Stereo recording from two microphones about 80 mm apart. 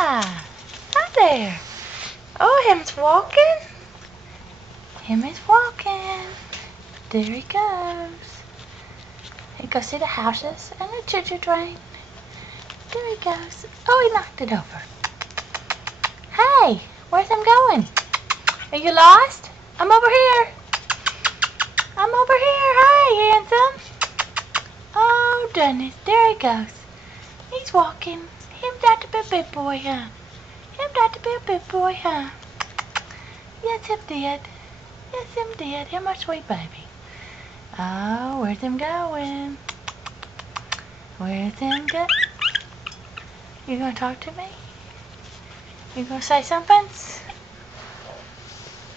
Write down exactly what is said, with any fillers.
Ah, hi there. Oh, him's walking. Him is walking. There he goes. He goes see the houses and the choo-choo train. There he goes. Oh, he knocked it over. Hey, where's him going? Are you lost? I'm over here. I'm over here. Hi, handsome. Oh, goodness. There he goes. He's walking. Him got to be a big boy, huh? Him got to be a big boy, huh? Yes, him did. Yes, him did. Him a sweet baby. Oh, where's him going? Where's him go? You gonna talk to me? You gonna say something?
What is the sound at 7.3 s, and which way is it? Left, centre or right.
A woman's voice, right.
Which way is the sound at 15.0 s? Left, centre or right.
Right.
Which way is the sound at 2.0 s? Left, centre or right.
Centre.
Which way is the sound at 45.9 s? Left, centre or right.
Centre.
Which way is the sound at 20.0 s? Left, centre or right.
Centre.